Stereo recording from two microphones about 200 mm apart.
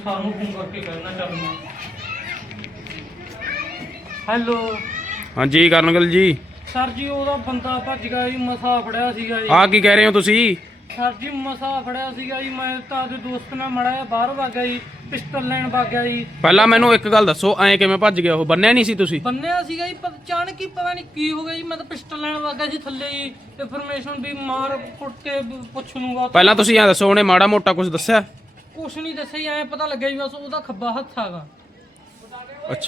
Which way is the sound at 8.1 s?
10° right (ahead or behind).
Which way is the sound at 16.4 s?
Centre (ahead or behind).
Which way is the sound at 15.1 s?
10° right (ahead or behind).